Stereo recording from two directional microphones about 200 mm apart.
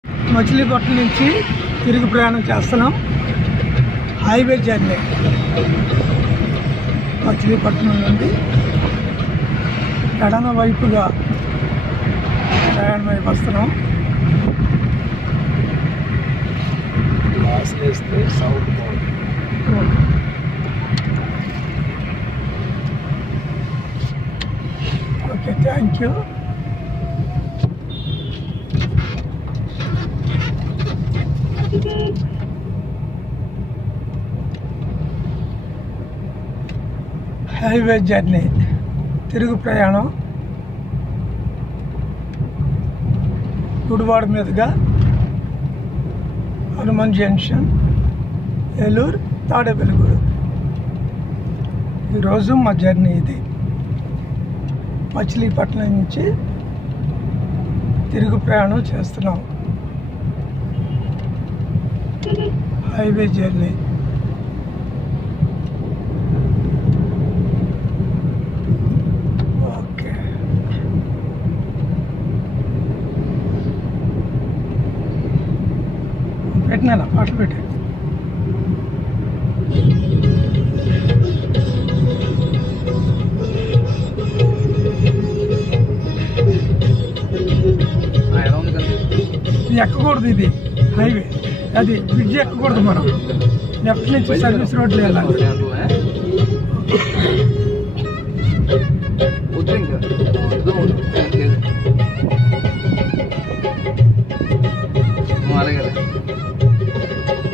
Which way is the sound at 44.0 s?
Centre (ahead or behind).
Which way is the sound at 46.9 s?
5° right (ahead or behind).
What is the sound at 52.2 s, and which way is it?
Speech, 5° right (ahead or behind).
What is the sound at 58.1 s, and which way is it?
Speech, centre (ahead or behind).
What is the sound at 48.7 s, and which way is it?
Speech, 15° right (ahead or behind).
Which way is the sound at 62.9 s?
5° right (ahead or behind).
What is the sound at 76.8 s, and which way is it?
Speech, 10° right (ahead or behind).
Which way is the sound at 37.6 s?
Centre (ahead or behind).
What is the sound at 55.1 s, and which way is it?
Speech, 15° right (ahead or behind).